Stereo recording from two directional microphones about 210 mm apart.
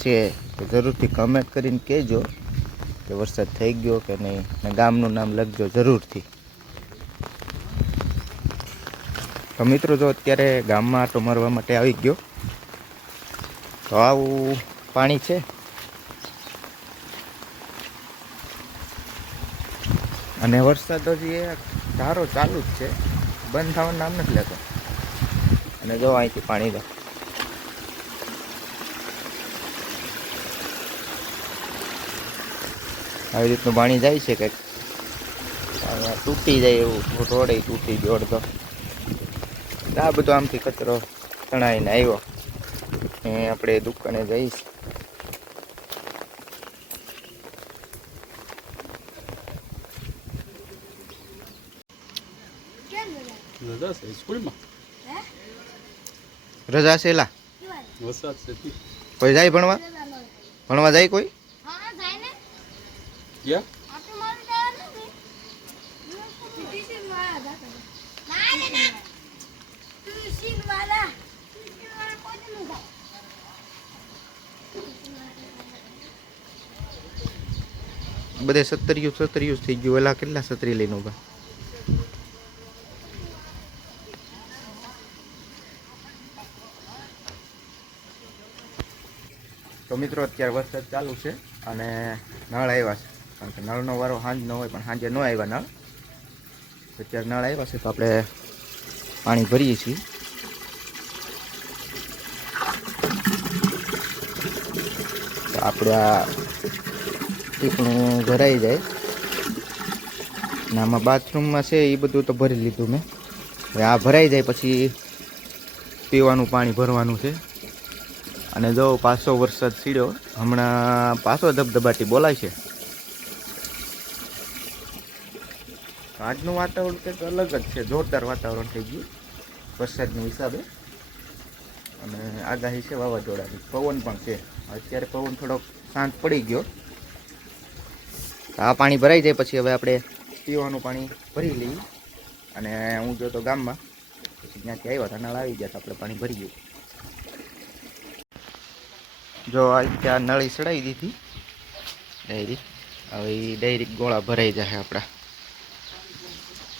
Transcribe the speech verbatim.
છે તો જરૂરથી કમેન્ટ કરીને કહેજો કે વરસાદ થઈ ગયો કે નહીં, ને ગામનું નામ લખજો જરૂરથી. તો મિત્રો જો અત્યારે ગામમાં આટો મારવા માટે આવી ગયો. તો આવું પાણી છે. અને વરસાદ હજી એ ધારો ચાલુ જ છે, બંધ થવાનું નામ નથી લેતો. અને જો અહીંથી પાણી દો આવી રીતનું પાણી જાય છે કંઈક, તૂટી જાય એવું રોડે તૂટી ગયો અડધો. આ બધો આમથી કચરો તણાઈને આવ્યો. એ આપણે દુકાને જઈશ. રજા છે લા કોઈ જાય ભણવા ભણવા જાય કોઈ બધે સત્તરિયું સત્તરિયું થઈ ગયું. એલા કેટલા સત્તરી લઈને ઉભા. તો મિત્રો અત્યારે વરસાદ ચાલુ છે અને નળ આવ્યા છે, કારણ કે નળનો વારો સાંજનો હોય પણ સાંજે ન આવ્યા નળ. અત્યારે નળ આવ્યા છે તો આપણે પાણી ભરીએ છીએ. તો આપણે આ ટીપણું ભરાઈ જાય ને આમાં બાથરૂમમાં છે એ બધું તો ભરી લીધું મેં. હવે આ ભરાઈ જાય પછી પીવાનું પાણી ભરવાનું છે. અને જો પાછો વરસાદ સીડ્યો, હમણાં પાછો ધબધબાટી બોલાય છે. આજનું વાતાવરણ કંઈક અલગ જ છે, જોરદાર વાતાવરણ થઈ ગયું વરસાદના હિસાબે. અને આગાહી છે વાવાઝોડાની, પવન પણ છે. અત્યારે પવન થોડોક શાંત પડી ગયો. આ પાણી ભરાઈ જાય પછી હવે આપણે પીવાનું પાણી ભરી લઈએ. અને હું જો તો ગામમાં પછી ત્યાંથી આવ્યા હતા, નળ આવી ગયા તો આપણે પાણી ભરી ગયું. જો આ ત્યાં નળી ચડાવી દીધી ડાયરી. હવે એ ડાયરેક્ટ ગોળા ભરાઈ જાય આપણા.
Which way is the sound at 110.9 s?
5° right (ahead or behind).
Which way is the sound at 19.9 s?
25° left (ahead or behind).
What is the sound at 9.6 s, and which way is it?
Speech, 5° left (ahead or behind).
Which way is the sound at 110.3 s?
5° left (ahead or behind).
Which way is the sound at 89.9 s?
5° left (ahead or behind).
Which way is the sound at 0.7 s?
15° right (ahead or behind).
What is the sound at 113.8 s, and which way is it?
Speech, 5° left (ahead or behind).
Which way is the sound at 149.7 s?
10° left (ahead or behind).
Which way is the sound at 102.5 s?
5° left (ahead or behind).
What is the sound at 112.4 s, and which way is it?
Speech, 15° left (ahead or behind).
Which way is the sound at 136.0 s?
10° left (ahead or behind).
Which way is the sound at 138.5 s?
Centre (ahead or behind).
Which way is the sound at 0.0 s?
Centre (ahead or behind).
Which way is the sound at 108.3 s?
15° left (ahead or behind).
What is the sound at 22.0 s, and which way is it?
Speech, 5° left (ahead or behind).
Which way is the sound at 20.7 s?
30° left (ahead or behind).